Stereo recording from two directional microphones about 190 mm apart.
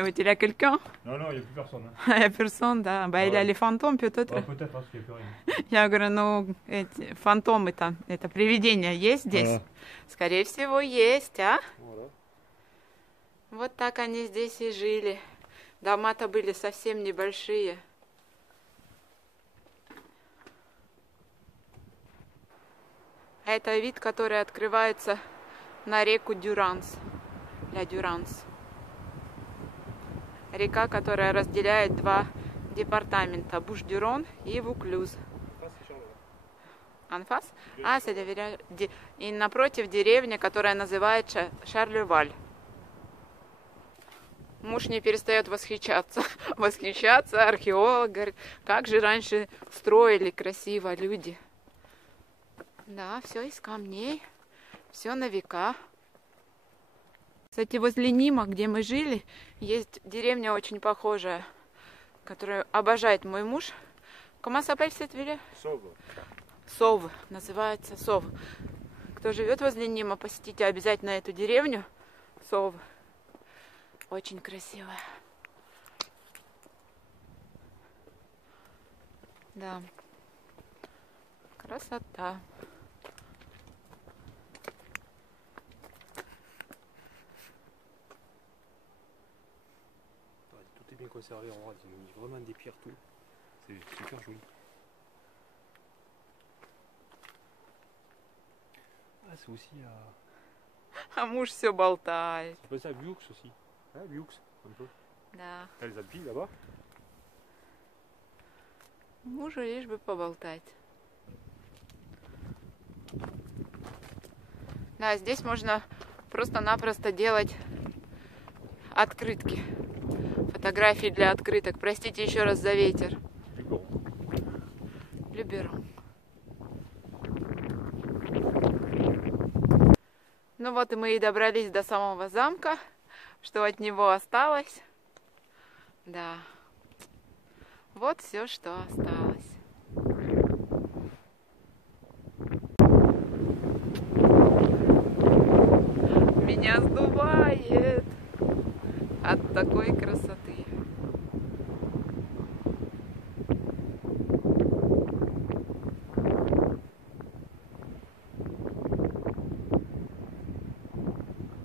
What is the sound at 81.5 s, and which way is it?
Speech, 5° left (ahead or behind).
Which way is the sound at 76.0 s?
20° right (ahead or behind).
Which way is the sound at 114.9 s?
Centre (ahead or behind).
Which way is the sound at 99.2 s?
45° right (ahead or behind).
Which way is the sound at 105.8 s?
10° right (ahead or behind).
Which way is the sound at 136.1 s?
Centre (ahead or behind).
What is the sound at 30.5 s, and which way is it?
A woman's voice, 5° left (ahead or behind).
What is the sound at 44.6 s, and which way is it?
A woman's voice, centre (ahead or behind).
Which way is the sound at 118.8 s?
Centre (ahead or behind).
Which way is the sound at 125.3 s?
Centre (ahead or behind).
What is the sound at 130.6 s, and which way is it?
A woman's voice, 5° left (ahead or behind).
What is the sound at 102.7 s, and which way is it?
Speech, 35° right (ahead or behind).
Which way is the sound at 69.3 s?
5° left (ahead or behind).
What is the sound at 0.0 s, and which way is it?
Speech, centre (ahead or behind).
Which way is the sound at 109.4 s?
Centre (ahead or behind).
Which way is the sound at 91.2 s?
25° right (ahead or behind).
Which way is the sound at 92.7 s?
40° right (ahead or behind).